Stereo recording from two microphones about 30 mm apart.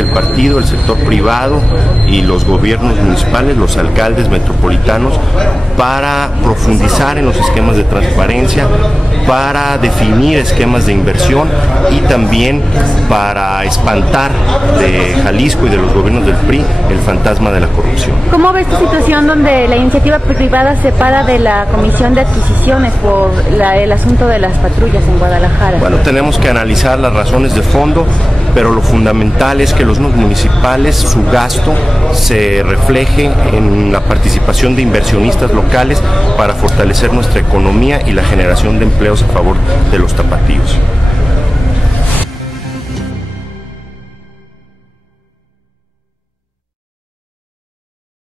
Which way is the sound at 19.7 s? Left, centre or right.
Right.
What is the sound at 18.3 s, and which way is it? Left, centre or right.
A woman's voice, right.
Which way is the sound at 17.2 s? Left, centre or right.
Centre.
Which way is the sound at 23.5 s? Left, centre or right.
Right.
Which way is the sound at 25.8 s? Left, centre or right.
Centre.